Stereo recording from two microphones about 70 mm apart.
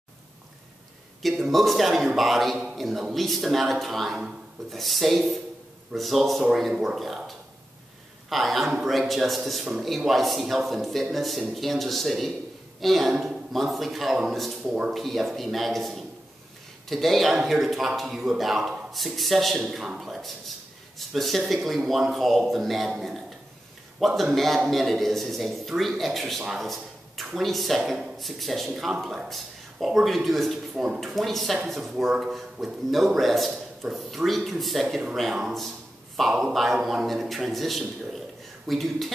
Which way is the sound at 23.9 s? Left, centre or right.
Centre.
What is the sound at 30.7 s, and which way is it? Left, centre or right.
Speech, centre.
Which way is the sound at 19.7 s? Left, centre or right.
Centre.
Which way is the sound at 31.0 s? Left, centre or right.
Centre.